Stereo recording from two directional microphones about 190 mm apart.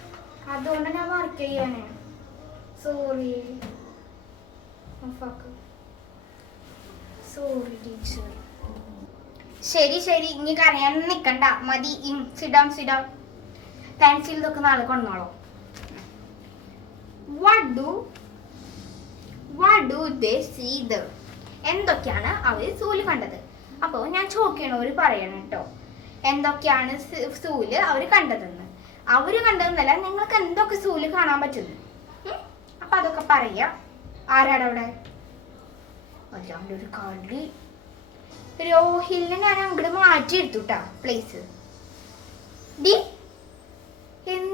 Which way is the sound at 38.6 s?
20° right (ahead or behind).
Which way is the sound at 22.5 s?
20° right (ahead or behind).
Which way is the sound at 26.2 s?
20° right (ahead or behind).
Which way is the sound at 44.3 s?
20° right (ahead or behind).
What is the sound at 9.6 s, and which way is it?
A woman's voice, 20° right (ahead or behind).